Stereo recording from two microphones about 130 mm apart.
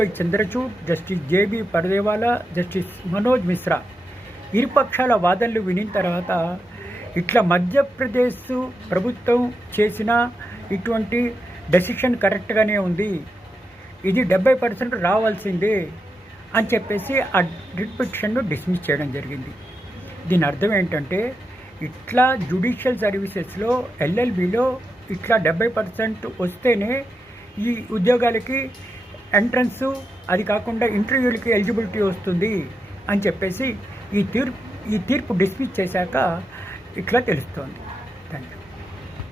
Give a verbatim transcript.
Chandrachud, justice JB పర్దేవాలా, justice Manoj Mishra ఇరుపక్షాల వాదనలు వినిన తర్వాత ఇట్లా మధ్యప్రదేశ్ ప్రభుత్వం చేసిన ఇటువంటి డెసిషన్ కరెక్ట్గానే ఉంది, ఇది డెబ్బై పర్సెంట్ రావాల్సిందే అని చెప్పేసి ఆ రిట్ పిటిషన్ను డిస్మిస్ చేయడం జరిగింది. దీని అర్థం ఏంటంటే ఇట్లా జ్యుడిషియల్ సర్వీసెస్లో ఎల్ఎల్బిలో ఇట్లా డెబ్బై పర్సెంట్ వస్తేనే ఈ ఉద్యోగాలకి ఎంట్రన్స్, అది కాకుండా ఇంటర్వ్యూలకి ఎలిజిబిలిటీ వస్తుంది అని చెప్పేసి ఈ తీర్పు ఈ తీర్పు డిస్మిస్ చేశాక ఇట్లా తెలుస్తోంది. Thank you.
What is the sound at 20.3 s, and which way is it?
Speech, 15° left (ahead or behind).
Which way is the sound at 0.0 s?
15° left (ahead or behind).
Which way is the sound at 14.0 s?
15° left (ahead or behind).